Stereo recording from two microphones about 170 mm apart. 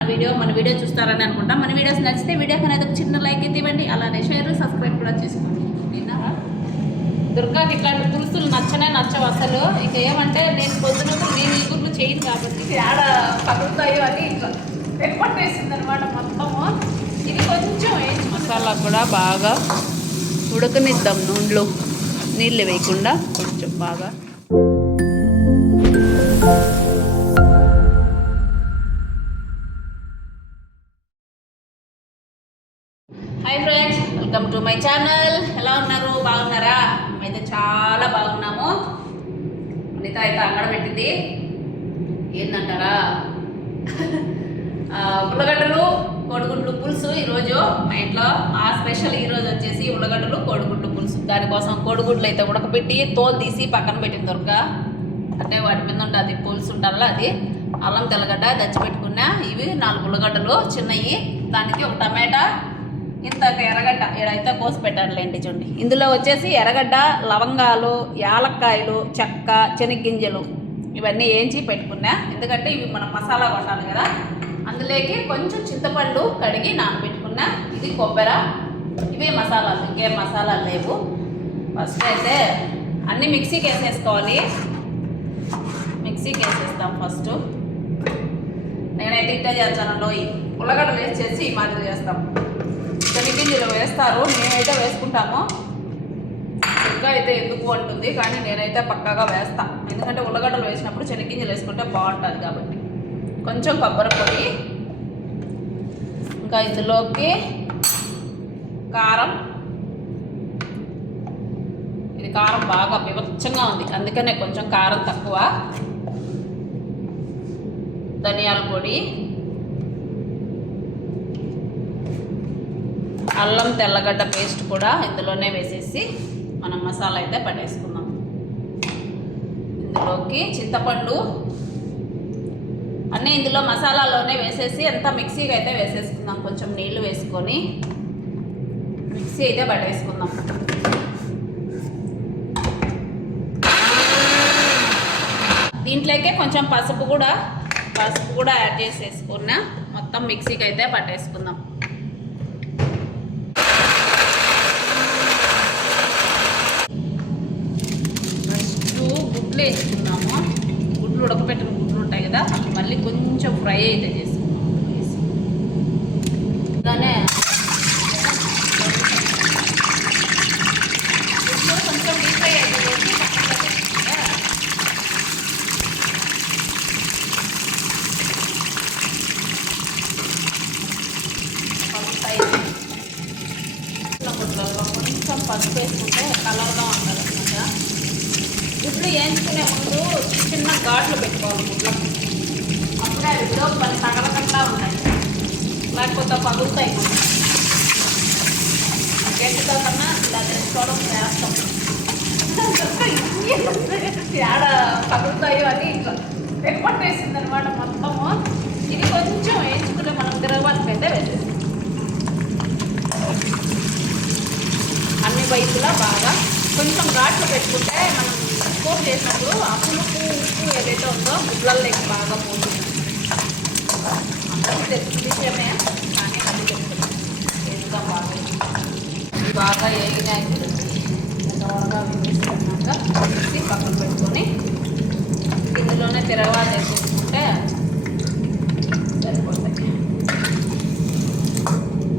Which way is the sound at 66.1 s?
15° left (ahead or behind).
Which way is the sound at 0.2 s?
80° left.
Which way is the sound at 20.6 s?
5° right (ahead or behind).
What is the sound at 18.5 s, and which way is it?
Speech, centre (ahead or behind).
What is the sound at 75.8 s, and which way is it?
A woman's voice, 20° left (ahead or behind).